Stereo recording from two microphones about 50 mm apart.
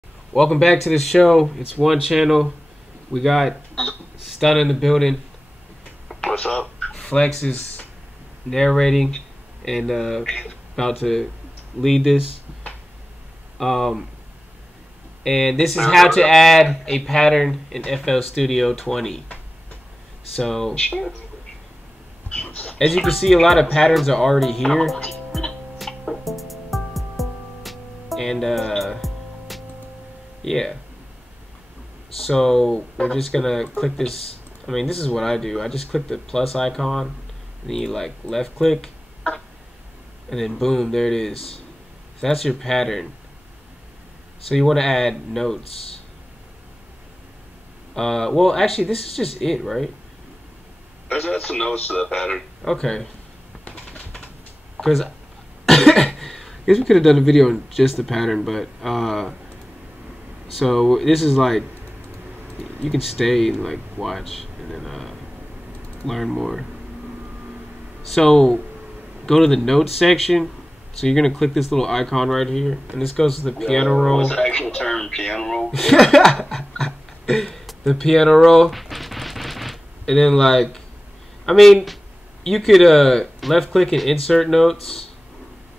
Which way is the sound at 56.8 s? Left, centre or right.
Centre.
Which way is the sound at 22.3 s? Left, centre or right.
Left.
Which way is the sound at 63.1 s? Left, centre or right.
Centre.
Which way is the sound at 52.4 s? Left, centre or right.
Centre.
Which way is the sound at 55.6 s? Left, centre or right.
Centre.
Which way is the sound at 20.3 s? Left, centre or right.
Centre.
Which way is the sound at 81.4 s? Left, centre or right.
Centre.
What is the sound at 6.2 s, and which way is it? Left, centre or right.
Speech, centre.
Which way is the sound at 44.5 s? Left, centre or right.
Centre.